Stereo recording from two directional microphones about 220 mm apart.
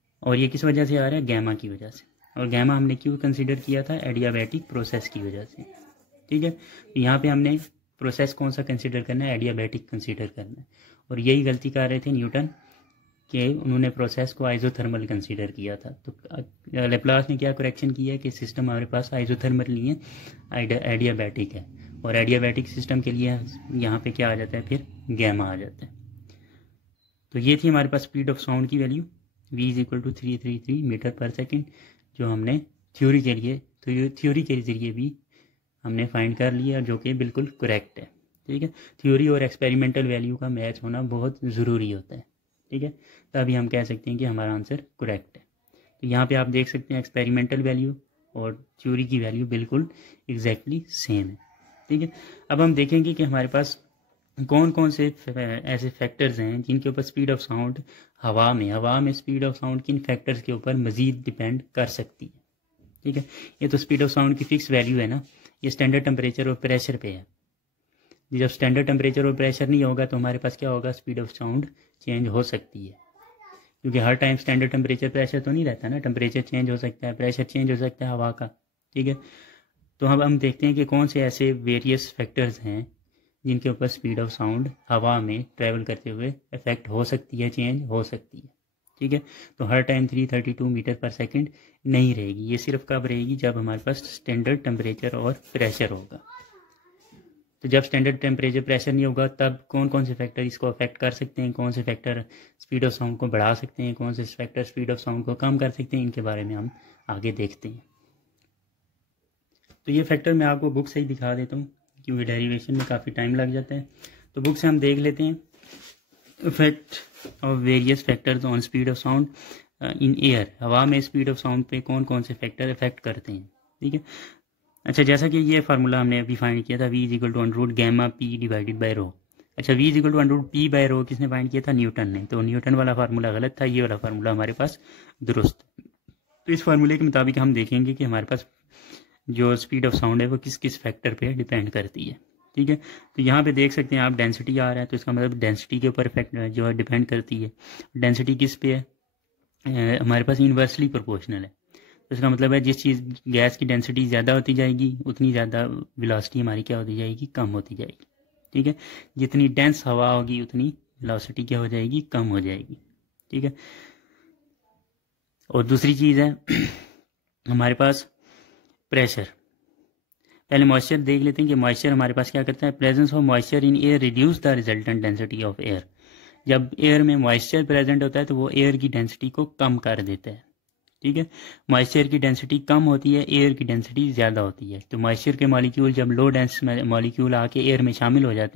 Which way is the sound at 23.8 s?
45° left (ahead or behind).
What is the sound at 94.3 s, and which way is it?
Speech, 45° left (ahead or behind).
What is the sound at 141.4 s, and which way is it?
Speech, 50° left (ahead or behind).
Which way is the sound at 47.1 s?
45° left (ahead or behind).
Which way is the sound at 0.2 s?
45° left (ahead or behind).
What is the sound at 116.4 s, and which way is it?
Speech, 45° left (ahead or behind).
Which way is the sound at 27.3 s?
45° left (ahead or behind).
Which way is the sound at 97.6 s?
40° left (ahead or behind).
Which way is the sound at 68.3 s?
40° left (ahead or behind).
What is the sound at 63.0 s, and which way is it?
Speech, 45° left (ahead or behind).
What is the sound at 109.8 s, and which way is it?
Speech, 40° left (ahead or behind).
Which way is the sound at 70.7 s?
35° left (ahead or behind).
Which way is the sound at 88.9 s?
45° left (ahead or behind).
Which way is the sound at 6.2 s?
45° left (ahead or behind).